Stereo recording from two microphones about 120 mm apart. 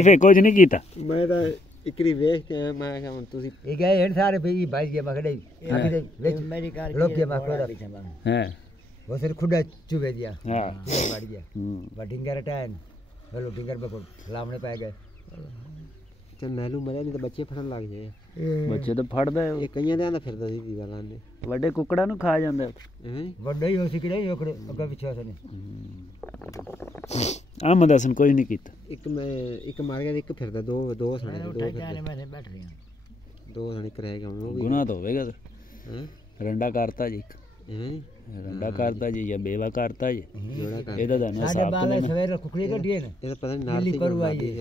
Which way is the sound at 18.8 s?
50° left (ahead or behind).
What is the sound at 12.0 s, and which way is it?
Speech, 35° left (ahead or behind).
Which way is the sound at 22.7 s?
45° left (ahead or behind).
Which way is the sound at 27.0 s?
65° left (ahead or behind).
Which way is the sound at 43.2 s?
55° left (ahead or behind).